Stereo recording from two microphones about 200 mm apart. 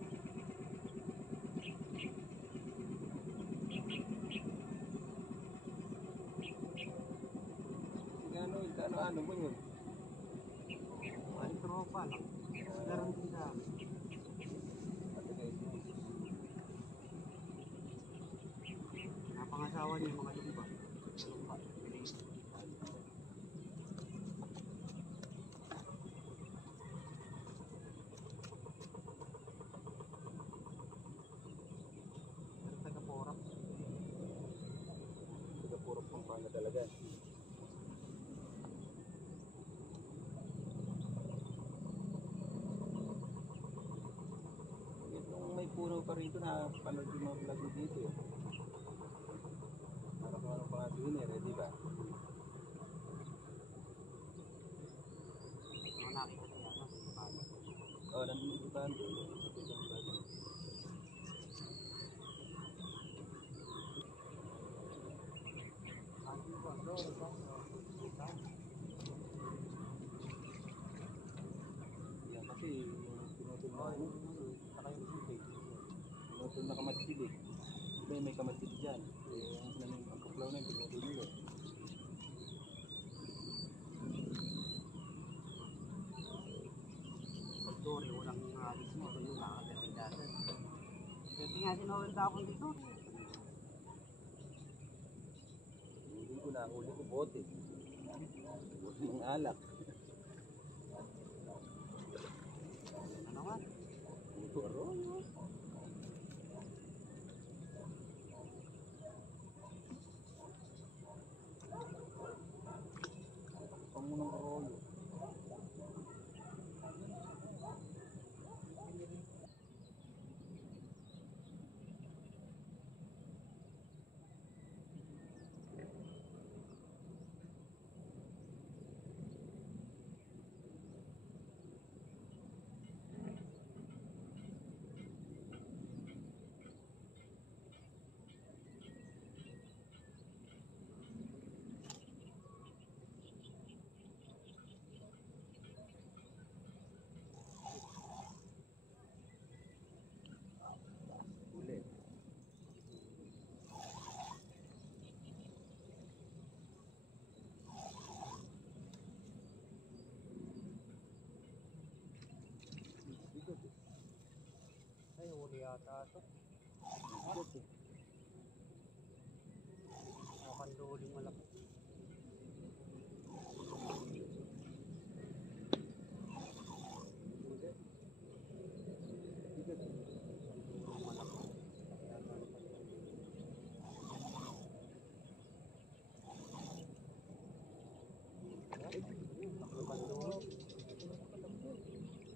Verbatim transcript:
Ano mo yun? Ay, tropa lang. Garanti na. Pati guys mo. Napangasawa niya yung mga lumba. Lumba. Pero taga-porap. Taga-porap pang pala talaga. Puro pa rito na panood yung mga vlog dito eh. Parang pa nga winner eh, di ba? Manaki ko siya na sa pala. Oo, nandun yung bando. Yan kasi yung pinutol na ako. Saka yung sibig. Pinutol na kamatid eh. Diba may kamatid dyan. Yung kaplaw na yung pinutol nila. Pagdori, walang alis mo. Ito yung nakagating dati. Kasi nga sinawal tapon dito. Hindi ko na. Huli ko bote. Bote ng alak. Ano nga? Turo yun. Pamunang rollo. Ay, huli yata ito. Bigot eh. Mukhang luling malaki. Bigot. Bigot eh. Luling malaki. Ay, mukhang luling.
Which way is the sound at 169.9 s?
10° left (ahead or behind).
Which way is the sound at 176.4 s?
10° left (ahead or behind).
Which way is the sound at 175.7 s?
20° right (ahead or behind).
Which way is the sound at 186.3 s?
10° left (ahead or behind).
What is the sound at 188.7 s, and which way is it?
Rowboat, centre (ahead or behind).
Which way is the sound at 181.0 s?
10° left (ahead or behind).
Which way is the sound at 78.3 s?
20° right (ahead or behind).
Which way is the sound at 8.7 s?
20° right (ahead or behind).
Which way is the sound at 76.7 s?
20° right (ahead or behind).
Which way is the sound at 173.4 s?
10° left (ahead or behind).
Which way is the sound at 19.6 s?
15° left (ahead or behind).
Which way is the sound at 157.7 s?
10° left (ahead or behind).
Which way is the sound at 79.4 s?
20° right (ahead or behind).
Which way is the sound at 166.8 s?
10° left (ahead or behind).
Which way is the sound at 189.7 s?
10° left (ahead or behind).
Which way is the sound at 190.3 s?
35° right (ahead or behind).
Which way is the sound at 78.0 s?
25° right (ahead or behind).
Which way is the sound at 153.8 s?
10° left (ahead or behind).